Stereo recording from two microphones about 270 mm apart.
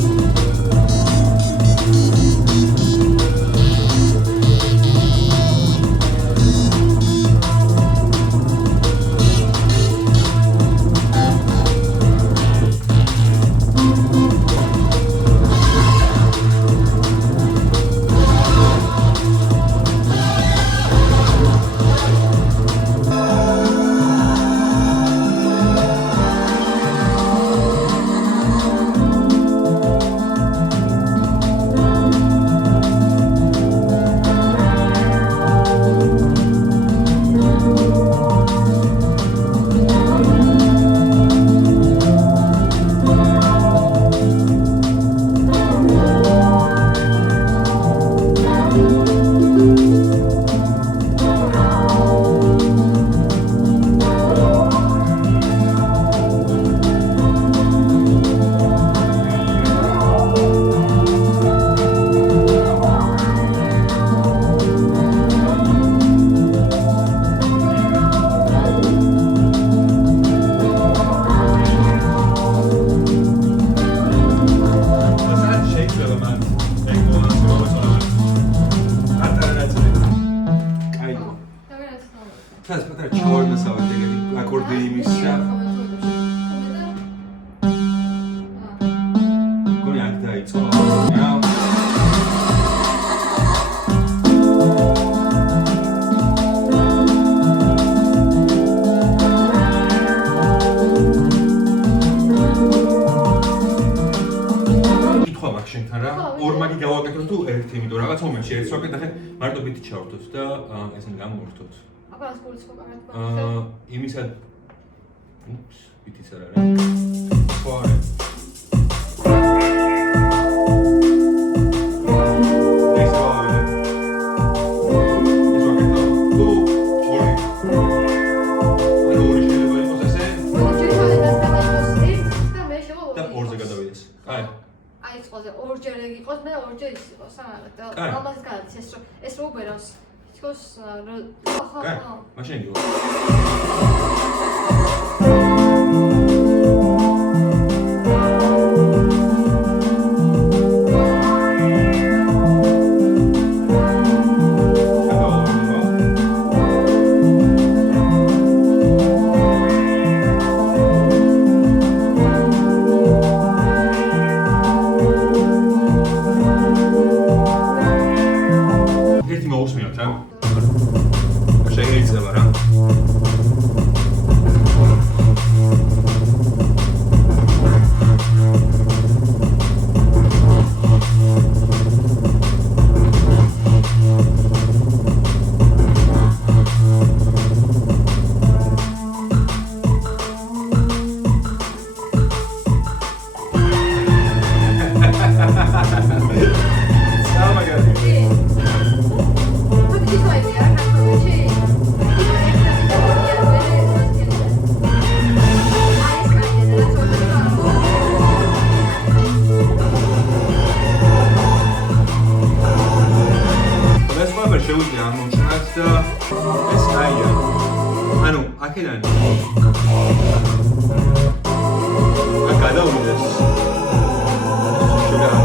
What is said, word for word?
Aspetta, ci vuole una salva accordi di missa. Con gli altri dai, sono no? კითხვა მაქვს შენთან რა. ორმაგი გავაკეთოთ თუ ერთი, იმიტომ რაღაც მომენტში ერთს ვაკეთე და მარტო ჩავთოთ და ესენ გამოვართოთ. აბა სკოლის ხო კარგად ვაკეთე. აა იმისა უპს, ბიტის არა რა. ხო არა. ორჯერ იყოს და ორჯერ ის იყოს რა. ამას გადადის ეს რომ ეს რო უბერავს. თქოს ხო ხო ხო. მაშინ გიო.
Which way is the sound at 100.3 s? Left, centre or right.
Centre.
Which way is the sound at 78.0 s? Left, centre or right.
Centre.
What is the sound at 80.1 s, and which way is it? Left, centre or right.
Music, centre.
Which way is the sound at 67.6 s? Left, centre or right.
Centre.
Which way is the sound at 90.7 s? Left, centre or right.
Centre.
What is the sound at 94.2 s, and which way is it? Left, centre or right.
Organ, centre.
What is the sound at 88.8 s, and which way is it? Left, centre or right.
Music, centre.